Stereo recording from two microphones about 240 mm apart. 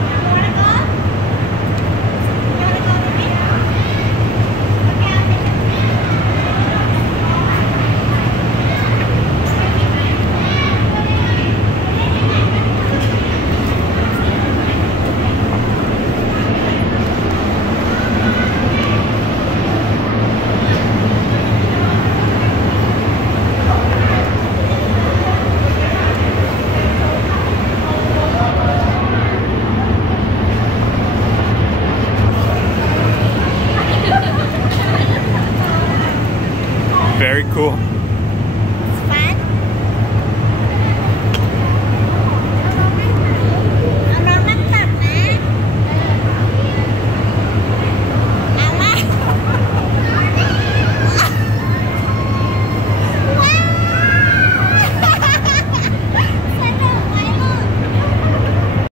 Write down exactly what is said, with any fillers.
Very cool. It's fun.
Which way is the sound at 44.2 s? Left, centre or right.
Left.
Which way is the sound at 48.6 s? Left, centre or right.
Left.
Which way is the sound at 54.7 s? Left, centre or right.
Left.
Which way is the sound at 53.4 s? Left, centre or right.
Left.